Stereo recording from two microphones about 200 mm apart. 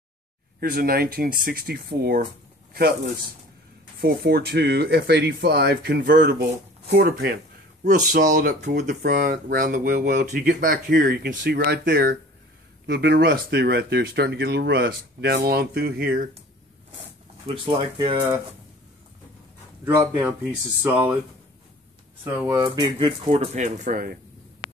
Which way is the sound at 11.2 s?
60° right (ahead or behind).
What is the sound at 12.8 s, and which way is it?
Speech, 60° right (ahead or behind).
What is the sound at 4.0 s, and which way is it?
Speech, 50° right (ahead or behind).